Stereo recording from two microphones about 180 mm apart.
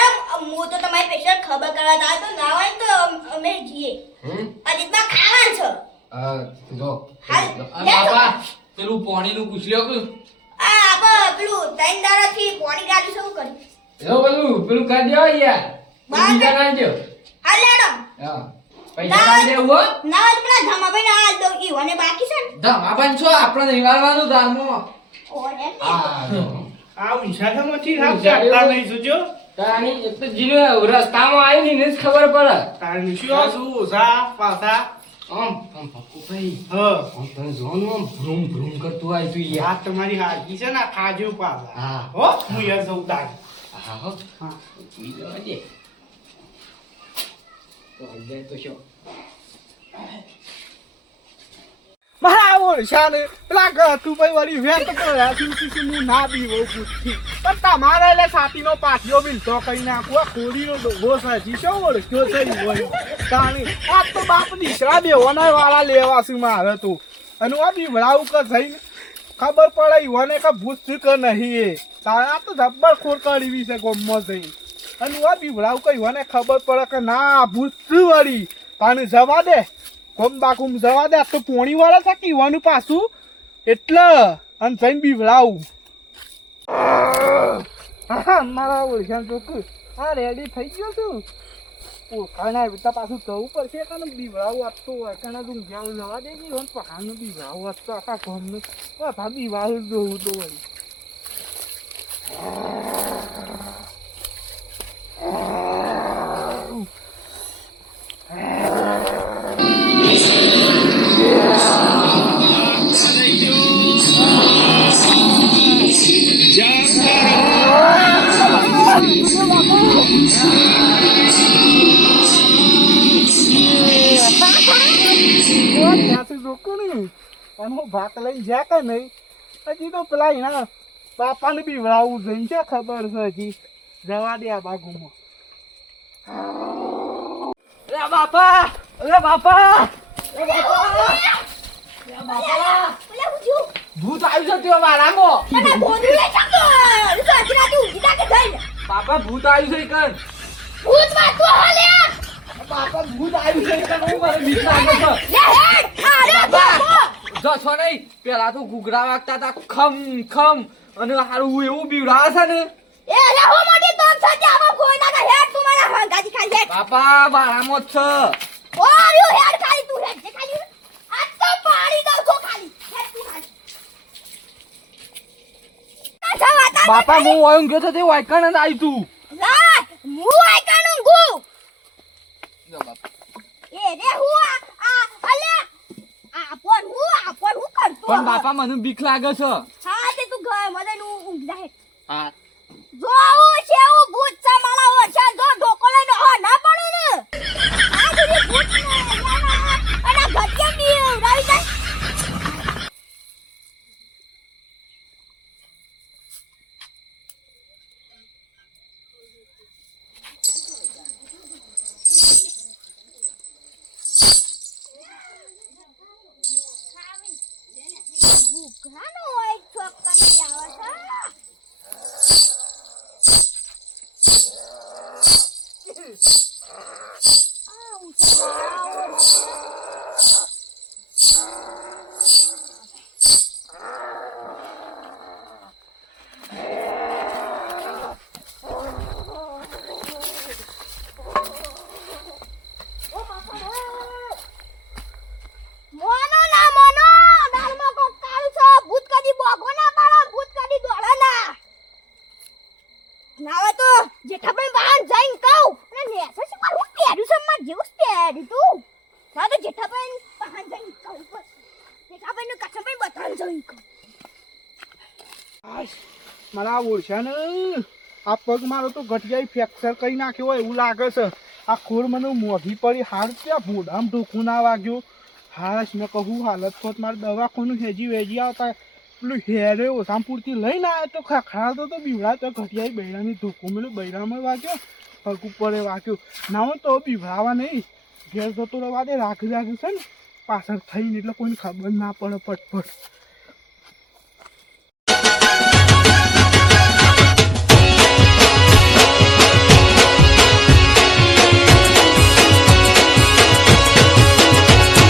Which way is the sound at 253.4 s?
15° left (ahead or behind).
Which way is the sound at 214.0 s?
25° left (ahead or behind).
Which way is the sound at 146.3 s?
35° left (ahead or behind).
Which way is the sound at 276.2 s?
30° left (ahead or behind).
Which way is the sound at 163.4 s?
20° left (ahead or behind).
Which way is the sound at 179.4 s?
5° left (ahead or behind).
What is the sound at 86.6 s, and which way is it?
Speech, 10° left (ahead or behind).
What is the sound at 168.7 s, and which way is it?
A child's voice, 15° left (ahead or behind).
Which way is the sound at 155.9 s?
Centre (ahead or behind).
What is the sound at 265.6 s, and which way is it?
Speech, 20° left (ahead or behind).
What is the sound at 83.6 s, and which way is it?
Cricket, 30° left (ahead or behind).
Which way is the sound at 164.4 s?
20° left (ahead or behind).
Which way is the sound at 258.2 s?
20° left (ahead or behind).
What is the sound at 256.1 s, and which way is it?
Oink, 5° left (ahead or behind).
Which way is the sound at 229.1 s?
30° left (ahead or behind).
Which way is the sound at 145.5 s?
40° left (ahead or behind).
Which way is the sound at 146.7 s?
Centre (ahead or behind).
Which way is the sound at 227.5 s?
10° left (ahead or behind).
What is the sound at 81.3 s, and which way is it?
Speech, 40° left (ahead or behind).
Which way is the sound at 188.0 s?
25° left (ahead or behind).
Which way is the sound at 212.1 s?
40° left (ahead or behind).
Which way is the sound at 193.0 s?
10° left (ahead or behind).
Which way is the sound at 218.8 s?
20° left (ahead or behind).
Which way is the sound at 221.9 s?
20° left (ahead or behind).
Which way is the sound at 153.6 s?
Centre (ahead or behind).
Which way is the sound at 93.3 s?
Centre (ahead or behind).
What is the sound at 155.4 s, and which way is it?
Speech, 15° left (ahead or behind).